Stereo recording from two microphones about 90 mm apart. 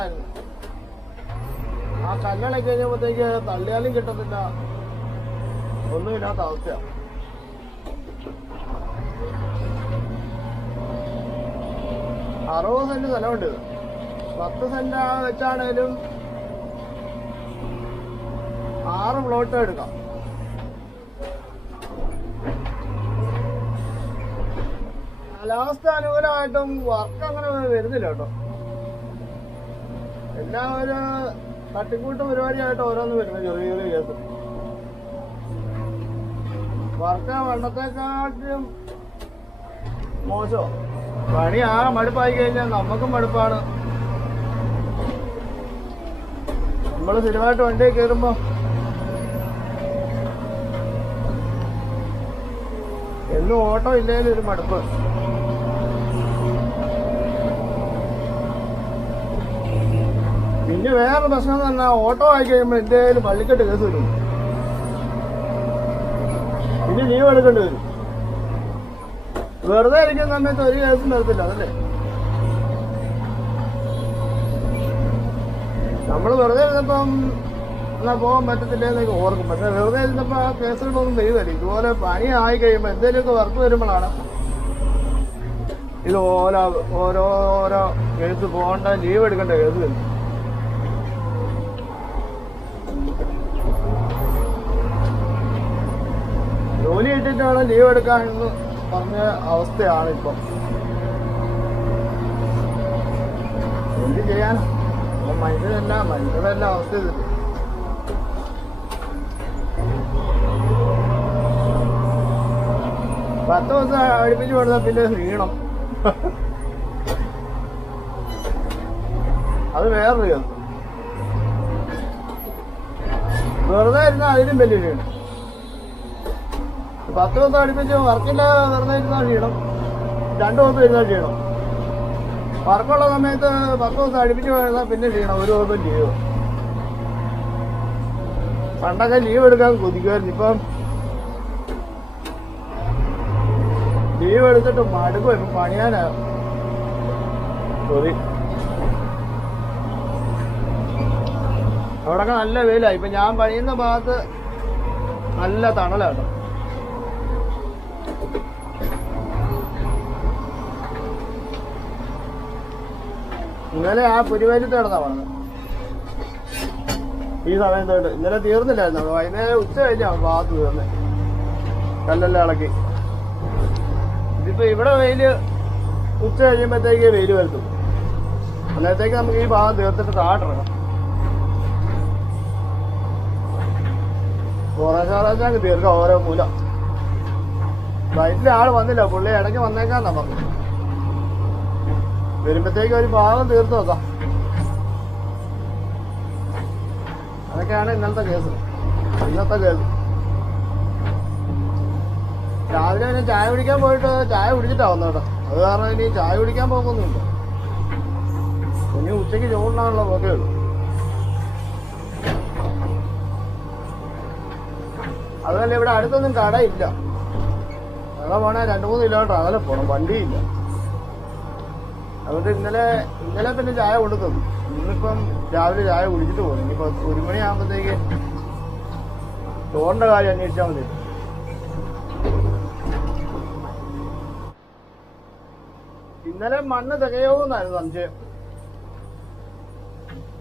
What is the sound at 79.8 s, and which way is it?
Speech, 30° right (ahead or behind).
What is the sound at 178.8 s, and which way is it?
Speech, 45° right (ahead or behind).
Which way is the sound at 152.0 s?
15° right (ahead or behind).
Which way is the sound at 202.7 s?
40° right (ahead or behind).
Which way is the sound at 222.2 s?
30° right (ahead or behind).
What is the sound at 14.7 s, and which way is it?
Speech, 40° right (ahead or behind).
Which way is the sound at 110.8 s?
5° right (ahead or behind).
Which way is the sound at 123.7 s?
40° right (ahead or behind).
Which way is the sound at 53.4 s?
35° right (ahead or behind).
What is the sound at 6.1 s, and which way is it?
Speech, 45° right (ahead or behind).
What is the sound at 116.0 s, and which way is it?
Dog, 65° right (ahead or behind).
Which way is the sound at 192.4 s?
45° right (ahead or behind).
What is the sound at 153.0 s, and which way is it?
Speech, 5° right (ahead or behind).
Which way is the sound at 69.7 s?
25° right (ahead or behind).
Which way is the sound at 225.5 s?
35° right (ahead or behind).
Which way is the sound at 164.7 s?
50° right (ahead or behind).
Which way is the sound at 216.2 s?
40° right (ahead or behind).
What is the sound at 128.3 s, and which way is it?
Speech, 90° right.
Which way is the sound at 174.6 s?
10° right (ahead or behind).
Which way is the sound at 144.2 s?
40° right (ahead or behind).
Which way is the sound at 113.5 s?
35° right (ahead or behind).